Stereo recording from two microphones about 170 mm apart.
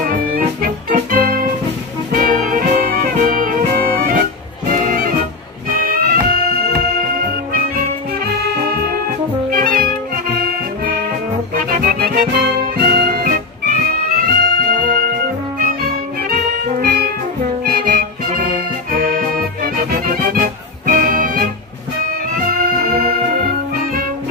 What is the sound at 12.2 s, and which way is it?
Music, 75° right (ahead or behind).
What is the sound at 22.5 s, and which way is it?
Music, 60° right (ahead or behind).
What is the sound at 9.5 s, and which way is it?
Music, 55° right (ahead or behind).